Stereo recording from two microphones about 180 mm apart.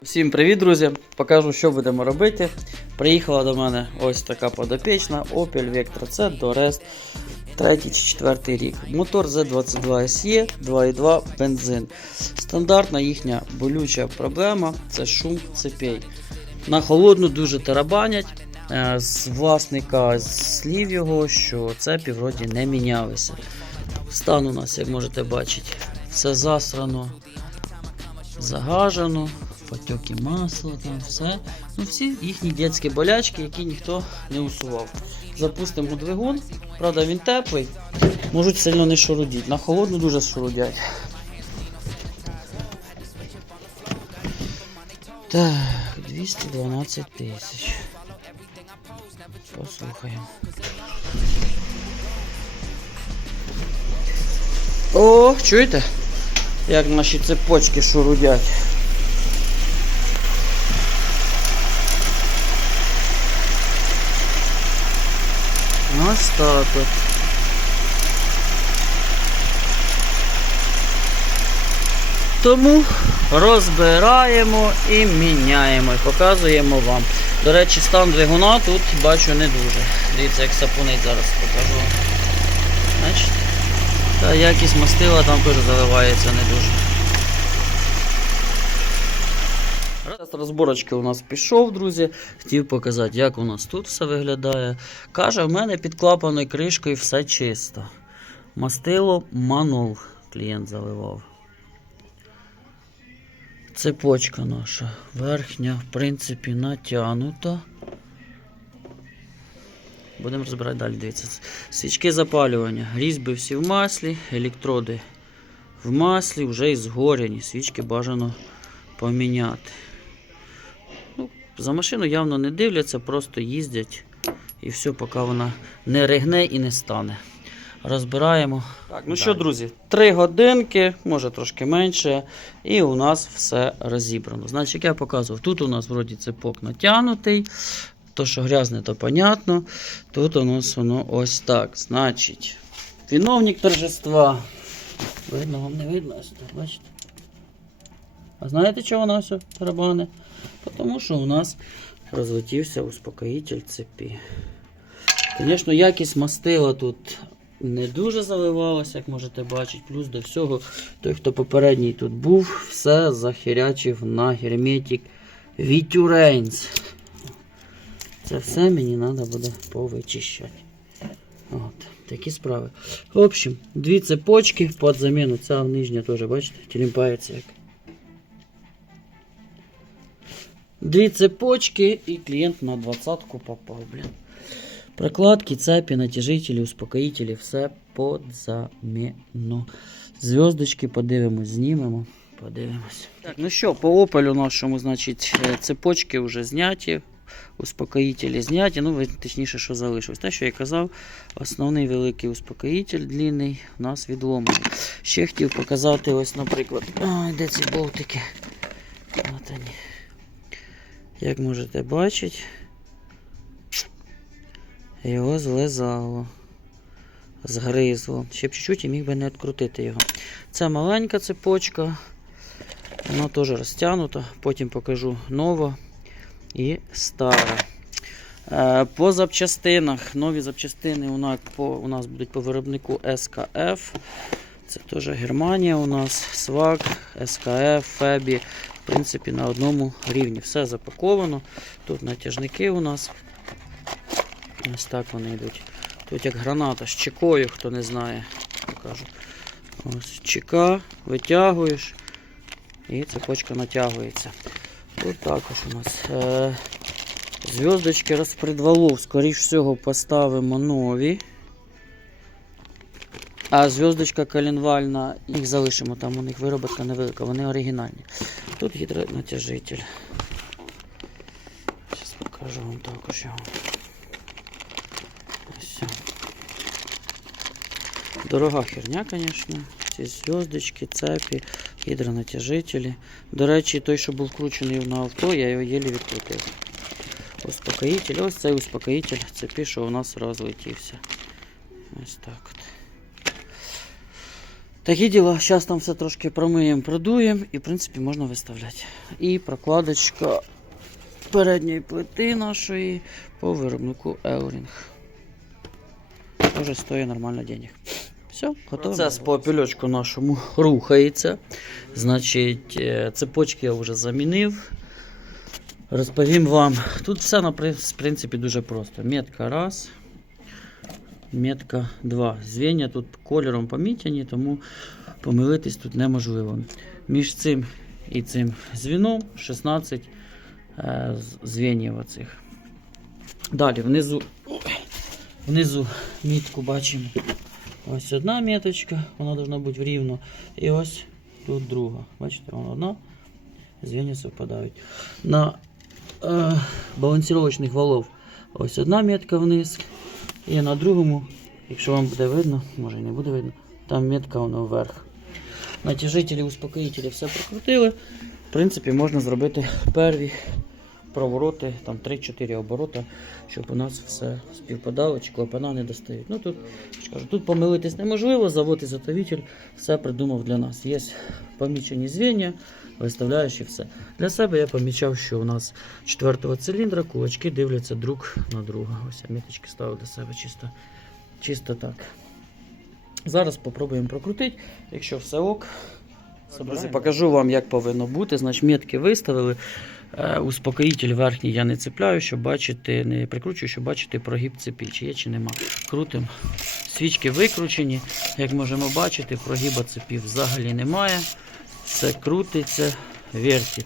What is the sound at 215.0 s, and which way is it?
Speech, centre (ahead or behind).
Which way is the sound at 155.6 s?
25° right (ahead or behind).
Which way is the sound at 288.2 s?
10° right (ahead or behind).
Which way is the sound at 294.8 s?
5° left (ahead or behind).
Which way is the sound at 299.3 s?
10° right (ahead or behind).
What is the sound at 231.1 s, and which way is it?
Speech, 5° left (ahead or behind).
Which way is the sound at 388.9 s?
10° left (ahead or behind).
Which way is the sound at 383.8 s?
15° right (ahead or behind).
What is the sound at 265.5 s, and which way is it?
Speech, 15° right (ahead or behind).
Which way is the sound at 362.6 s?
20° right (ahead or behind).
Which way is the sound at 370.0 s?
30° right (ahead or behind).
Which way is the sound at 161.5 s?
15° right (ahead or behind).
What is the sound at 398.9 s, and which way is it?
Rub, 10° left (ahead or behind).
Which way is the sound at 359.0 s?
15° right (ahead or behind).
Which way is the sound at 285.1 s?
Centre (ahead or behind).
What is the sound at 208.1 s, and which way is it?
Speech, 5° right (ahead or behind).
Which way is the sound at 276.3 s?
15° right (ahead or behind).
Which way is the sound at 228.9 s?
5° right (ahead or behind).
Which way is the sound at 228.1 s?
5° left (ahead or behind).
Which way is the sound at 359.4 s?
25° right (ahead or behind).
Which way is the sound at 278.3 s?
5° right (ahead or behind).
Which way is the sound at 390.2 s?
Centre (ahead or behind).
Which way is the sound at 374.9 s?
20° right (ahead or behind).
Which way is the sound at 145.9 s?
25° right (ahead or behind).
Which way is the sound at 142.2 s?
25° right (ahead or behind).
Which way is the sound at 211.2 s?
5° left (ahead or behind).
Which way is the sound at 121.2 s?
Centre (ahead or behind).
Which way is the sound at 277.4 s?
20° right (ahead or behind).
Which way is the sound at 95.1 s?
Centre (ahead or behind).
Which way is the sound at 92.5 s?
5° left (ahead or behind).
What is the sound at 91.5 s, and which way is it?
Speech, 15° left (ahead or behind).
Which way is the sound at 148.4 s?
20° right (ahead or behind).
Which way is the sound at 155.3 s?
15° right (ahead or behind).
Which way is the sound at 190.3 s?
25° right (ahead or behind).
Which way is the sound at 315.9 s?
25° right (ahead or behind).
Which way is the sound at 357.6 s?
55° right (ahead or behind).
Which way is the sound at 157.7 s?
30° right (ahead or behind).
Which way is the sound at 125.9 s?
15° left (ahead or behind).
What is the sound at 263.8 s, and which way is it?
Speech, 10° right (ahead or behind).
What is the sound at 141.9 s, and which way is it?
Speech, 10° right (ahead or behind).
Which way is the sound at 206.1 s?
25° right (ahead or behind).